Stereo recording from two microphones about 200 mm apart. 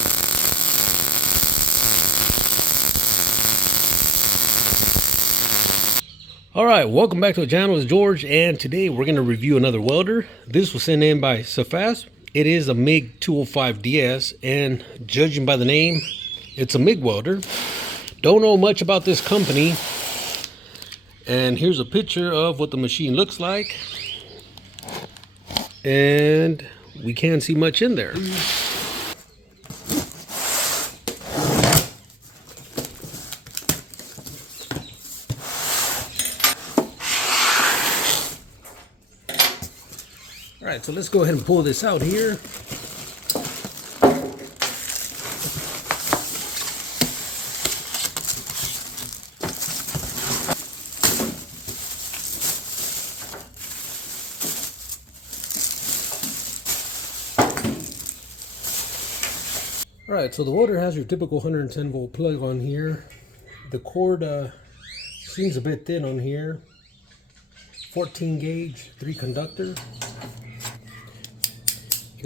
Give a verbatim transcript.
All right, welcome back to the channel. It's George, and today we're going to review another welder. This was sent in by Cefas. It is a MIG two oh five D S, and judging by the name, it's a MIG welder. Don't know much about this company, and here's a picture of what the machine looks like, and we can't see much in there. All right, so let's go ahead and pull this out here. All right, so the welder has your typical one hundred ten volt plug on here. The cord uh, seems a bit thin on here. fourteen gauge, three conductor.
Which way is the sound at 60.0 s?
50° left (ahead or behind).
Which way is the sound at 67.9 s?
45° left (ahead or behind).